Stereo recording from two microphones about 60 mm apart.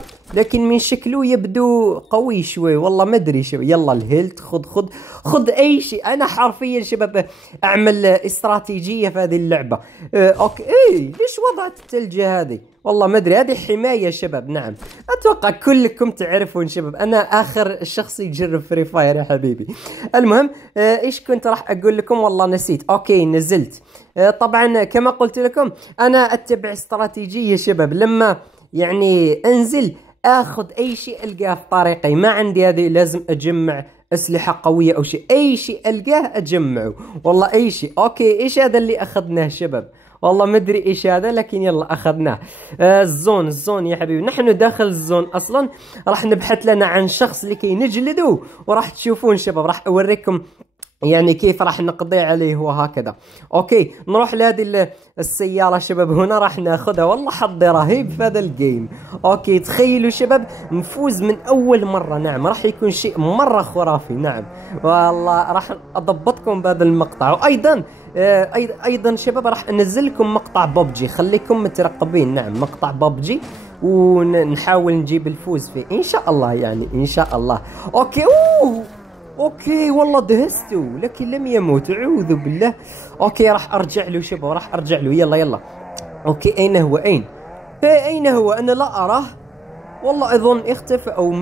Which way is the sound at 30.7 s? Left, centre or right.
Right.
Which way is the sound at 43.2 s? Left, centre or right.
Centre.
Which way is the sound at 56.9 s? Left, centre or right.
Right.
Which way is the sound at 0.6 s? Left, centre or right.
Right.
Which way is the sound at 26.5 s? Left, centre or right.
Right.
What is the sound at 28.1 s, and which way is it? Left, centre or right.
Speech, right.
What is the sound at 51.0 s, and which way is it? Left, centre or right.
A man's voice, right.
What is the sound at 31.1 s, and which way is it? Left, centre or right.
Speech, right.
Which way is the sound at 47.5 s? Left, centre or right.
Right.